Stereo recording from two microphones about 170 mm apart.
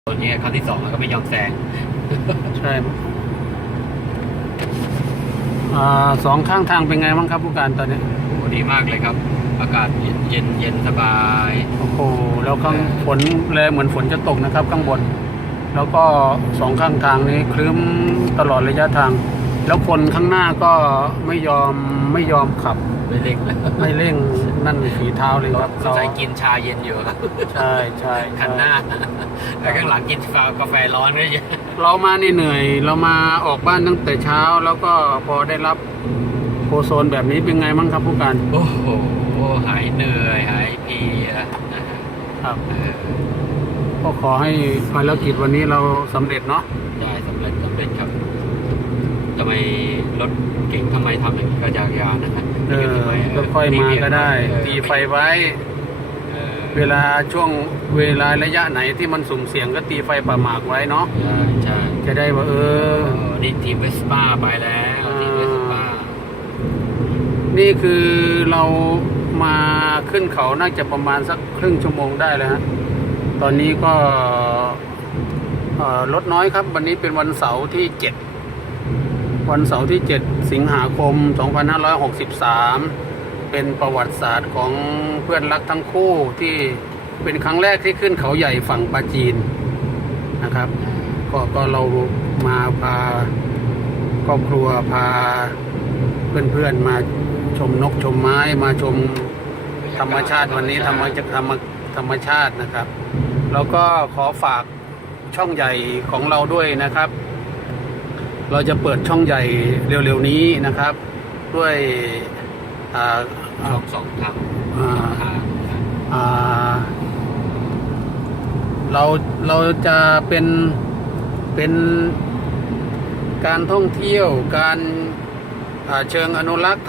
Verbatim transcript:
ตัวนี้ครั้งที่สองก็ไม่ยอมแซงใช่สองข้างทางเป็นไงบ้างครับผู้การตอนนี้โอ้ดีมากเลยครับอากาศเย็นเย็นสบายโอ้โหแล้วข้างฝนแรงเหมือนฝนจะตกนะครับข้างบนแล้วก็สองข้างทางนี้ครึ้มตลอดระยะทางแล้วคนข้างหน้าก็ไม่ยอมไม่ยอมขับไม่เร่งไม่เร่งนั่นฝีเท้าเลยครับเราใส่กินชาเย็นอยู่ครับใช่ใช่คันหน้าแต่ข้างหลังกินกาแฟร้อนก็เยอะเรามานี่เหนื่อยเรามาออกบ้านตั้งแต่เช้าแล้วก็พอได้รับโอโซนแบบนี้เป็นไงบ้างครับผู้การโอ้โหหายเหนื่อยหายเพลียครับก็ขอให้ภารกิจวันนี้เราสำเร็จเนาะได้สำเร็จสำเร็จครับทำไมรถเก่งทำไมทำอย่างนี้ก็ยาวๆนะครับเออค่อยมาก็ได้ตีไฟไว้เวลาช่วงเวลาระยะไหนที่มันสุ่มเสี่ยงก็ตีไฟประมาทไว้เนาะใช่จะได้ว่าเออนี่ทีมเวสป้าไปแล้วทีมเวสป้านี่คือเรามาขึ้นเขาน่าจะประมาณสักครึ่งชั่วโมงได้แล้วฮะตอนนี้ก็รถน้อยครับวันนี้เป็นวันเสาร์ที่เจ็ดวันเสาร์ที่เจ็ดสิงหาคมสองพันห้าร้อยหกสิบสามเป็นประวัติศาสตร์ของเพื่อนรักทั้งคู่ที่เป็นครั้งแรกที่ขึ้นเขาใหญ่ฝั่งปาจีนนะครับก็ก็เรามาพาครอบครัวพาเพื่อนๆมาชมนกชมไม้มาชมธรรมชาติวันนี้ธรรมชาติธรรมชาตินะครับแล้วก็ขอฝากช่องใหญ่ของเราด้วยนะครับเราจะเปิดช่องใหญ่เร็วๆนี้นะครับด้วยสองทางเราเราจะเป็นเป็นการท่องเที่ยวการเชิงอนุรักษ์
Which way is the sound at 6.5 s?
5° left (ahead or behind).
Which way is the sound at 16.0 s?
5° right (ahead or behind).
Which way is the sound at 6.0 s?
25° left (ahead or behind).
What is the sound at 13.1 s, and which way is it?
Speech, 5° right (ahead or behind).